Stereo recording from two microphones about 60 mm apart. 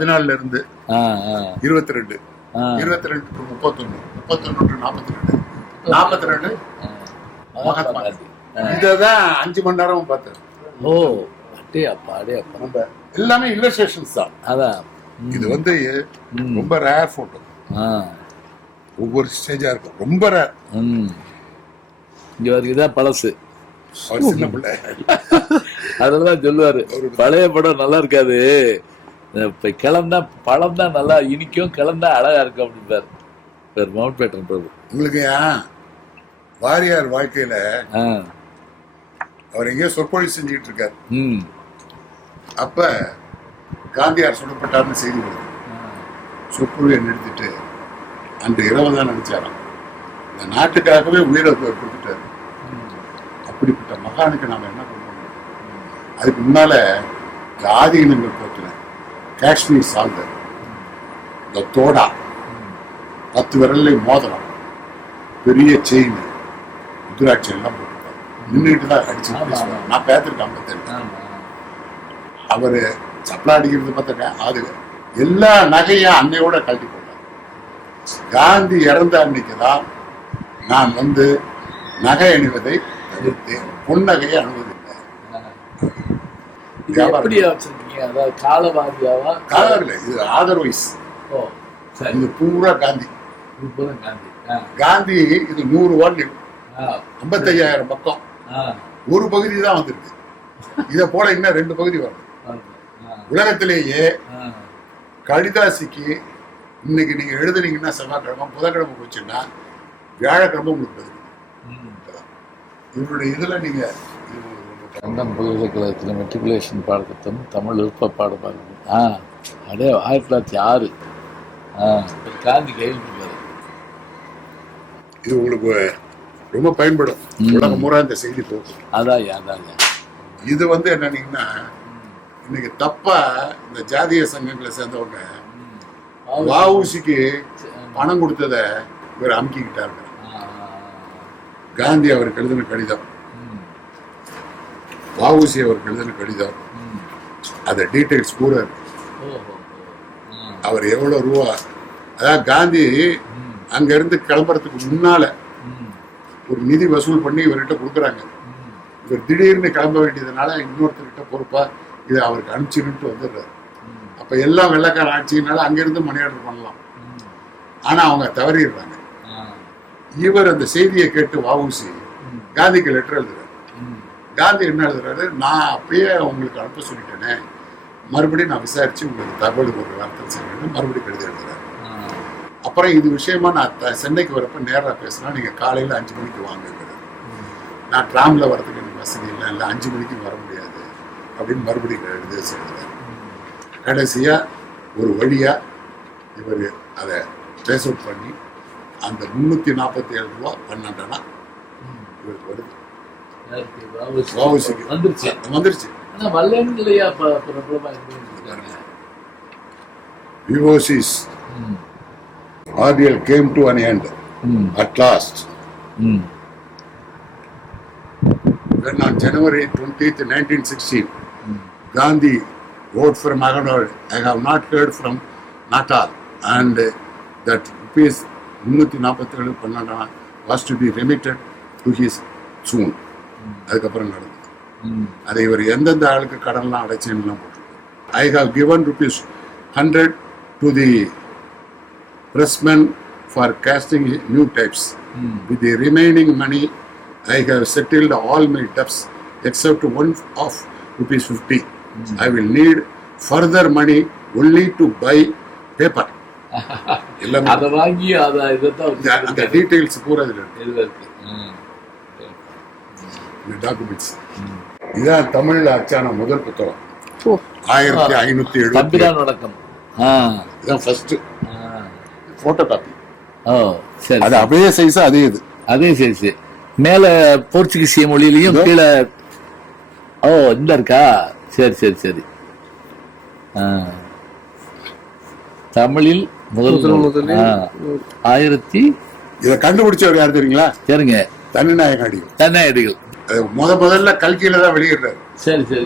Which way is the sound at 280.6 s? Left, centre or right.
Right.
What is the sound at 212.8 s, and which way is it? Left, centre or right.
Speech, centre.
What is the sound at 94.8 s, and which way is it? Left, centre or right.
A man's voice, centre.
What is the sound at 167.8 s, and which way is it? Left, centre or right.
A man's voice, centre.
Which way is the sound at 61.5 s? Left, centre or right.
Centre.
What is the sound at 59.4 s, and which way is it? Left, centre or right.
A man's voice, centre.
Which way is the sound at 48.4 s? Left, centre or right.
Centre.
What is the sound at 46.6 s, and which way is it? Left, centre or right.
Speech, centre.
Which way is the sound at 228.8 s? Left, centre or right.
Centre.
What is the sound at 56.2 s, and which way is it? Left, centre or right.
A man's voice, right.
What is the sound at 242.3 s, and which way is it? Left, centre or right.
Speech, centre.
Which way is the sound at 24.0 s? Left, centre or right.
Centre.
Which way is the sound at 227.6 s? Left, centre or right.
Centre.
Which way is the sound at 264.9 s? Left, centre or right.
Right.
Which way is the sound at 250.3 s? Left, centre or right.
Centre.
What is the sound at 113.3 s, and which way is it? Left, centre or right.
A man's voice, centre.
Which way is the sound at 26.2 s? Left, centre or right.
Right.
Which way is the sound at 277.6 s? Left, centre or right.
Right.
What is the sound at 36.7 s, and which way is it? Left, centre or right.
Speech, left.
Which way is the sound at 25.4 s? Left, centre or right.
Centre.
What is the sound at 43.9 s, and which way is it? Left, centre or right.
A man's voice, centre.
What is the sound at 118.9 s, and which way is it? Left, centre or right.
Speech, centre.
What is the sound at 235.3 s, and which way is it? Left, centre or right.
A man's voice, centre.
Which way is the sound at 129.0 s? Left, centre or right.
Right.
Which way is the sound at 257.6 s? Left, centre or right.
Centre.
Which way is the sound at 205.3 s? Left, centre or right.
Centre.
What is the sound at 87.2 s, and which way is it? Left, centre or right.
Speech, centre.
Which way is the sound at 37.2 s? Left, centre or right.
Left.